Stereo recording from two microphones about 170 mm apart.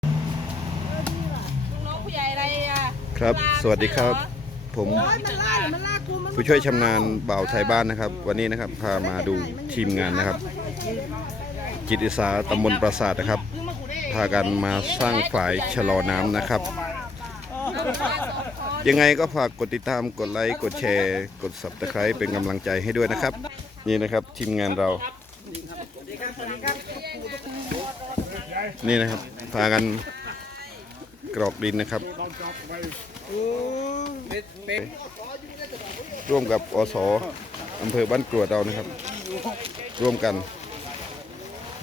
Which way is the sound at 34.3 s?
90° right.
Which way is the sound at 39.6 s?
30° right (ahead or behind).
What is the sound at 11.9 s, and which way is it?
Speech, 5° right (ahead or behind).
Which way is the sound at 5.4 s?
90° left.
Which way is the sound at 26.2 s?
55° left (ahead or behind).